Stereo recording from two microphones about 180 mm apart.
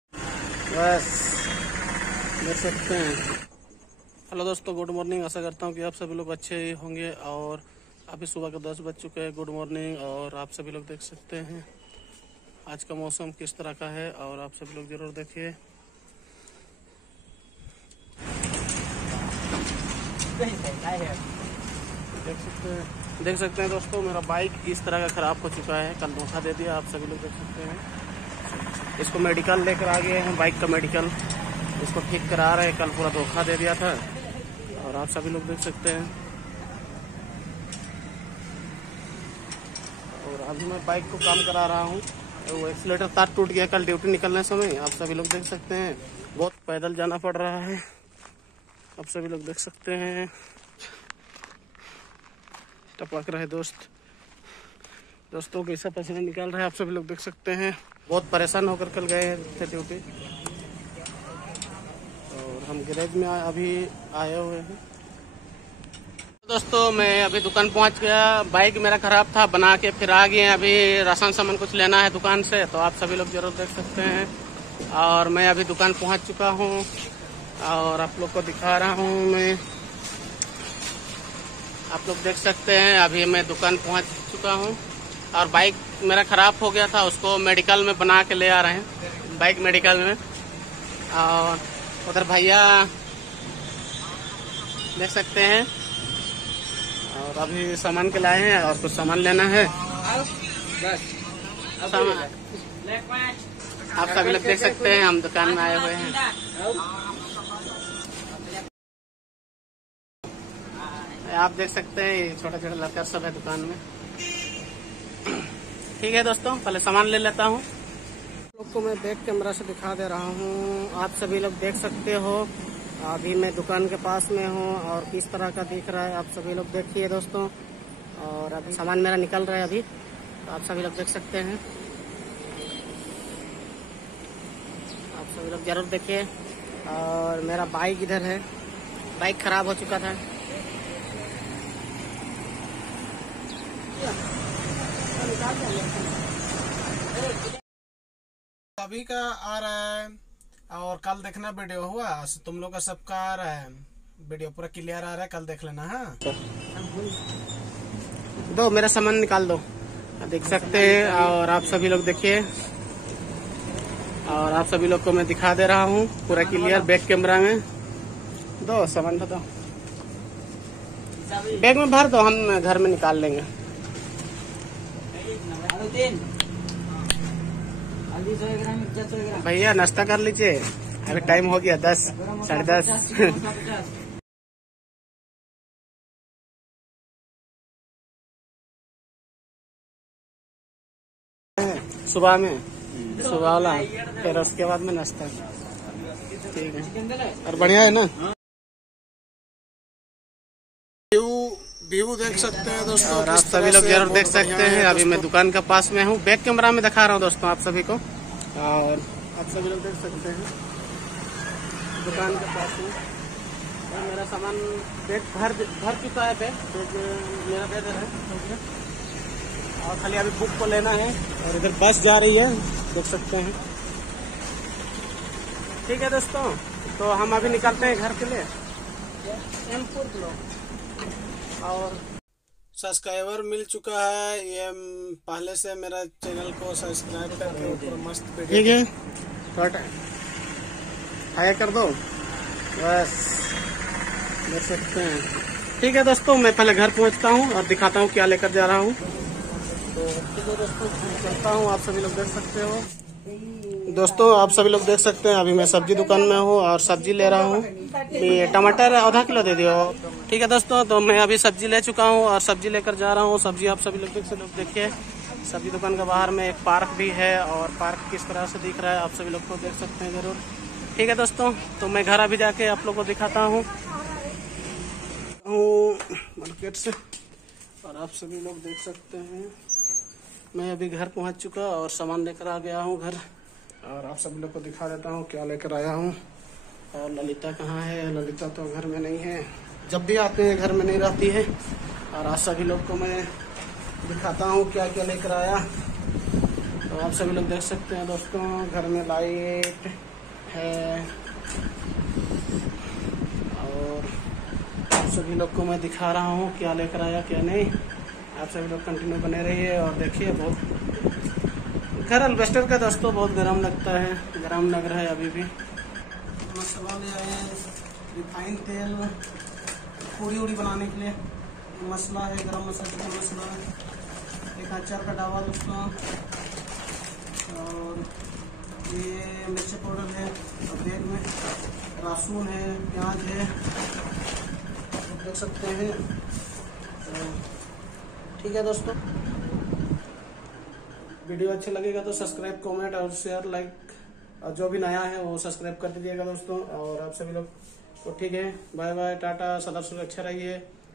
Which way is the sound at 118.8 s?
Centre (ahead or behind).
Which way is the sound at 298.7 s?
10° left (ahead or behind).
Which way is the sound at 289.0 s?
5° left (ahead or behind).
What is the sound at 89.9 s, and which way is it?
Speech, 15° right (ahead or behind).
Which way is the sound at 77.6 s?
5° left (ahead or behind).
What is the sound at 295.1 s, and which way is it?
Speech, 10° left (ahead or behind).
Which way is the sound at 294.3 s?
20° left (ahead or behind).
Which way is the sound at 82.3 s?
10° right (ahead or behind).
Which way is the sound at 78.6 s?
10° left (ahead or behind).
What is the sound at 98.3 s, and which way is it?
Speech, 15° left (ahead or behind).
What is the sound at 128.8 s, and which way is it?
Speech, 15° right (ahead or behind).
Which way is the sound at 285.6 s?
5° left (ahead or behind).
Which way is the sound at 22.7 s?
Centre (ahead or behind).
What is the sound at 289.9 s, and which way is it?
Speech, 10° right (ahead or behind).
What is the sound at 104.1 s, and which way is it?
Speech, 10° right (ahead or behind).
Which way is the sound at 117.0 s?
10° right (ahead or behind).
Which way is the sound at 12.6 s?
Centre (ahead or behind).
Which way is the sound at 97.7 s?
Centre (ahead or behind).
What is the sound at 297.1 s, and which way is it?
Speech, centre (ahead or behind).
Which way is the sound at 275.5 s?
10° left (ahead or behind).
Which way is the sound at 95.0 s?
20° right (ahead or behind).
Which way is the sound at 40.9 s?
20° right (ahead or behind).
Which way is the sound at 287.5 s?
Centre (ahead or behind).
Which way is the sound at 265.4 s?
Centre (ahead or behind).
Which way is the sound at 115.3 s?
10° right (ahead or behind).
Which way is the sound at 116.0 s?
5° right (ahead or behind).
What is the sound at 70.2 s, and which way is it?
Speech, 5° right (ahead or behind).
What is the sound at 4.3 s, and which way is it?
A man's voice, centre (ahead or behind).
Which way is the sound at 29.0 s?
10° right (ahead or behind).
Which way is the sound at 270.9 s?
5° left (ahead or behind).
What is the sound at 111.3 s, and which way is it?
Speech, 10° right (ahead or behind).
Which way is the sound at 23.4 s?
10° right (ahead or behind).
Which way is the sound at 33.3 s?
10° right (ahead or behind).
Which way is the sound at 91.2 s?
20° right (ahead or behind).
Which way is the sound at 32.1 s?
20° right (ahead or behind).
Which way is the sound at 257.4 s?
Centre (ahead or behind).